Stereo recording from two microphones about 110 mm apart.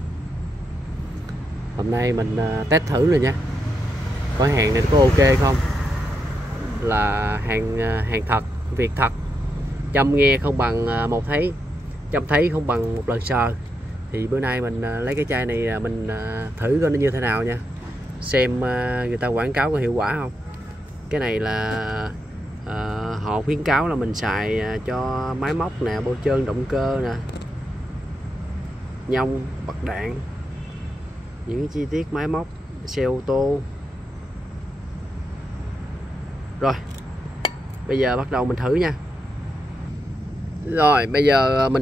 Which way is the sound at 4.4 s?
30° right (ahead or behind).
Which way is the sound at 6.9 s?
20° right (ahead or behind).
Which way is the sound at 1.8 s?
30° right (ahead or behind).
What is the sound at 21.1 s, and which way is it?
Speech, 10° right (ahead or behind).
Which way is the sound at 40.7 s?
20° right (ahead or behind).